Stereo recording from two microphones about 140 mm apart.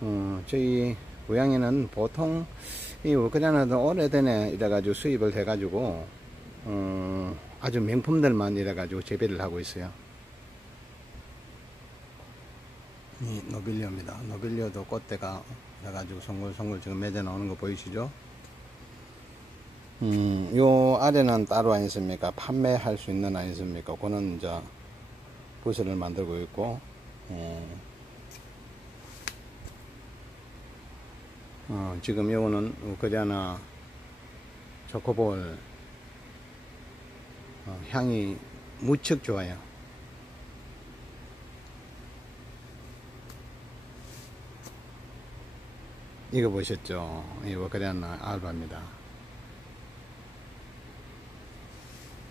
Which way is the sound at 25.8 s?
40° right (ahead or behind).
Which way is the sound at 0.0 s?
15° right (ahead or behind).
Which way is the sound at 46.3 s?
20° right (ahead or behind).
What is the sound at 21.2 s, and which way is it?
Speech, 20° right (ahead or behind).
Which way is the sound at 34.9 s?
10° left (ahead or behind).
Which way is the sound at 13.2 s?
20° left (ahead or behind).